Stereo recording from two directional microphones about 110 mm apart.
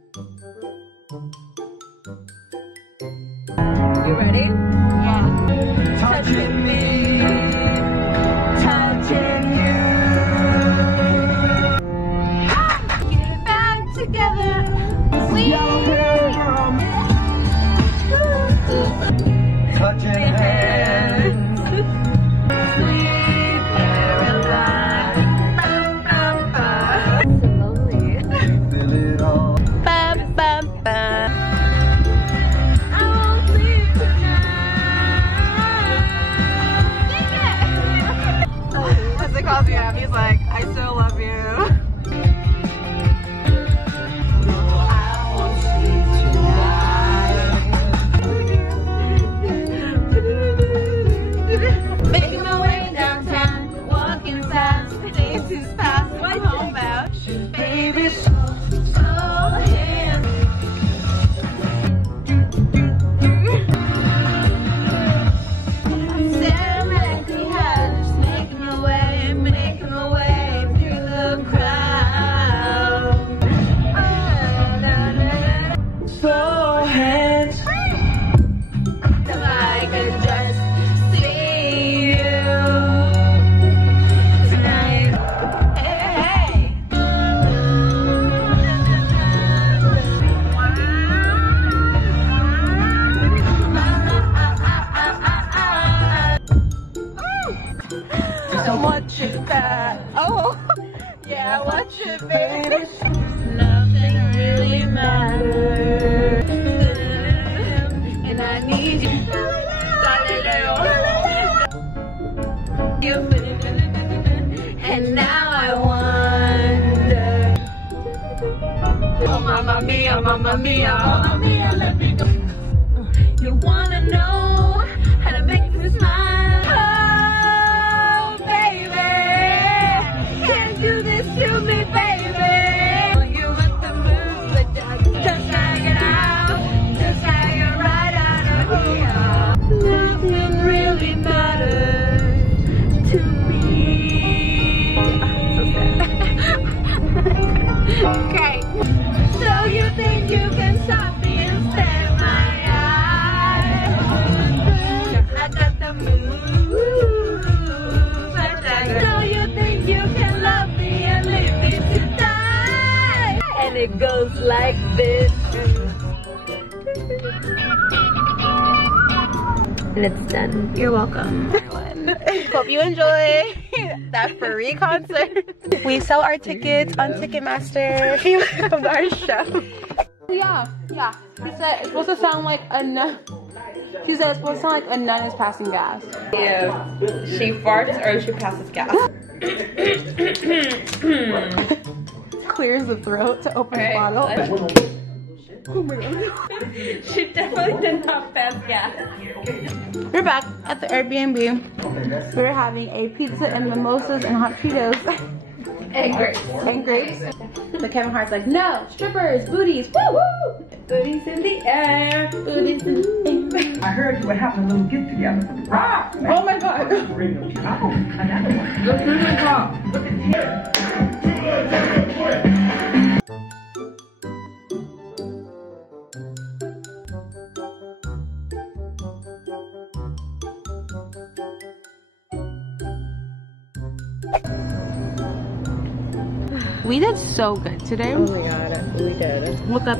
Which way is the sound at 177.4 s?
15° left (ahead or behind).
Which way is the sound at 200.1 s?
5° right (ahead or behind).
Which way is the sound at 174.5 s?
5° right (ahead or behind).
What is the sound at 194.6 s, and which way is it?
Speech, 15° left (ahead or behind).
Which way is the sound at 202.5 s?
20° right (ahead or behind).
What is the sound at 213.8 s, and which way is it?
Speech, 15° left (ahead or behind).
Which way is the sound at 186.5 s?
25° left (ahead or behind).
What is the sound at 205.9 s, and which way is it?
Speech, 20° left (ahead or behind).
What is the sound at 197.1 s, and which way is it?
Speech, 15° left (ahead or behind).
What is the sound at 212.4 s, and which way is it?
A woman's voice, 15° right (ahead or behind).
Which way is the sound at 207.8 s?
15° right (ahead or behind).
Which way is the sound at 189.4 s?
15° left (ahead or behind).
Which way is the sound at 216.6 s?
15° right (ahead or behind).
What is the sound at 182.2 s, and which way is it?
A woman's voice, 35° right (ahead or behind).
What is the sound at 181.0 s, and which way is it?
A woman's voice, 25° right (ahead or behind).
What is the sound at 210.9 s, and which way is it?
Speech, 15° left (ahead or behind).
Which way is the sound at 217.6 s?
20° left (ahead or behind).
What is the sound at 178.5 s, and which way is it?
Speech, 15° left (ahead or behind).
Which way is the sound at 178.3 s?
Centre (ahead or behind).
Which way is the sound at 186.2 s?
20° right (ahead or behind).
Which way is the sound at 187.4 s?
5° right (ahead or behind).